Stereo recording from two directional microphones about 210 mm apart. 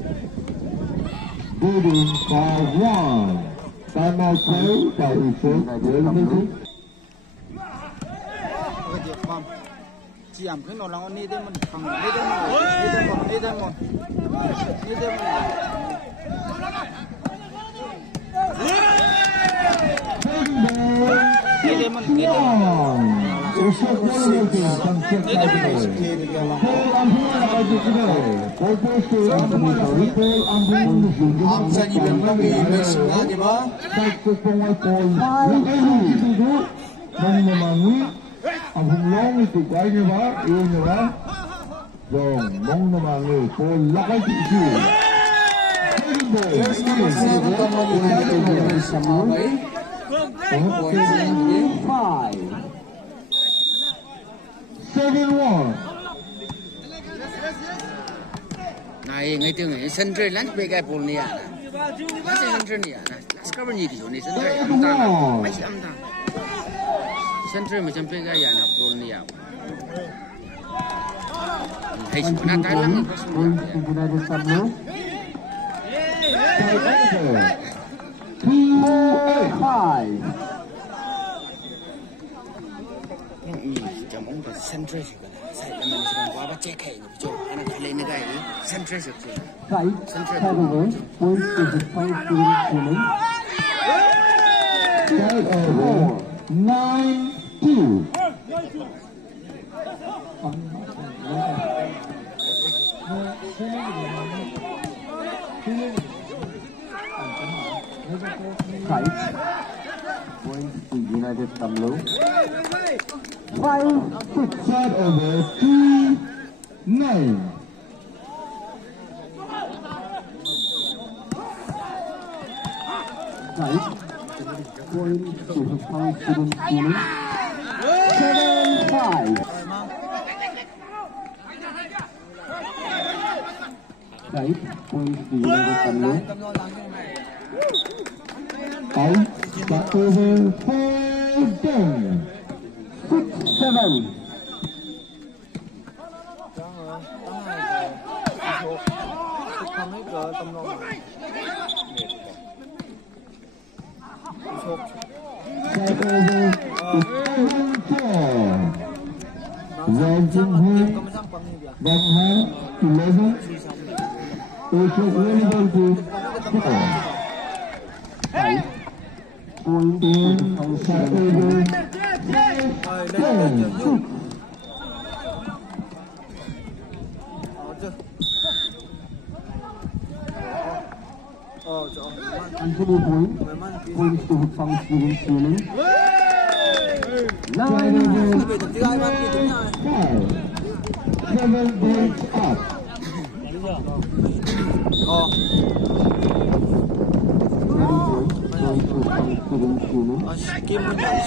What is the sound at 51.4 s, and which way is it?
Speech, 30° left (ahead or behind).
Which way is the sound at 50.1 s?
50° right (ahead or behind).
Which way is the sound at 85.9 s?
30° right (ahead or behind).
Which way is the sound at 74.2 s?
Centre (ahead or behind).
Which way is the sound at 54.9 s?
40° right (ahead or behind).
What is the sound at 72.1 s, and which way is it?
Speech, 55° right (ahead or behind).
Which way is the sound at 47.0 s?
35° left (ahead or behind).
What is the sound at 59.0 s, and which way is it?
Speech, 55° right (ahead or behind).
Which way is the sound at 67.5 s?
55° right (ahead or behind).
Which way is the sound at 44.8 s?
55° right (ahead or behind).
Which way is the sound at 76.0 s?
50° right (ahead or behind).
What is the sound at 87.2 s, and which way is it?
Speech, 30° right (ahead or behind).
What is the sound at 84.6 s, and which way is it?
Speech, 30° right (ahead or behind).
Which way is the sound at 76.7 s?
55° right (ahead or behind).